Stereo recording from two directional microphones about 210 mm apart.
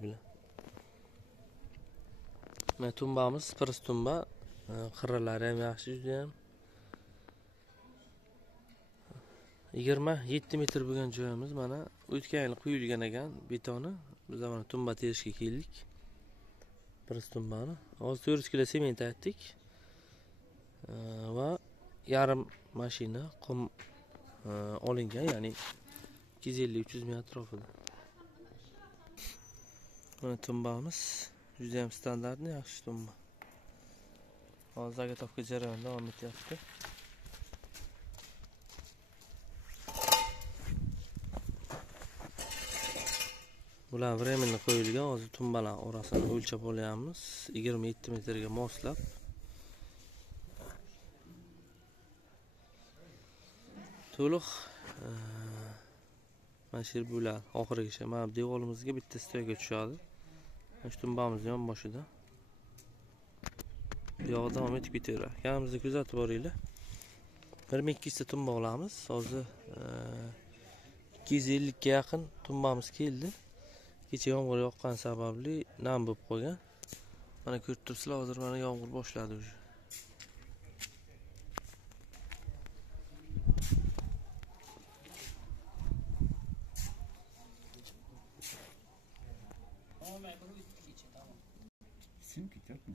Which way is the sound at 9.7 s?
5° right (ahead or behind).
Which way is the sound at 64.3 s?
Centre (ahead or behind).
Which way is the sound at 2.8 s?
Centre (ahead or behind).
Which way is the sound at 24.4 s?
5° left (ahead or behind).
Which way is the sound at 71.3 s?
10° right (ahead or behind).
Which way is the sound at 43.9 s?
Centre (ahead or behind).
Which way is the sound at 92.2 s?
55° right (ahead or behind).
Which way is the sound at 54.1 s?
5° right (ahead or behind).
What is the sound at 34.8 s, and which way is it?
Speech, centre (ahead or behind).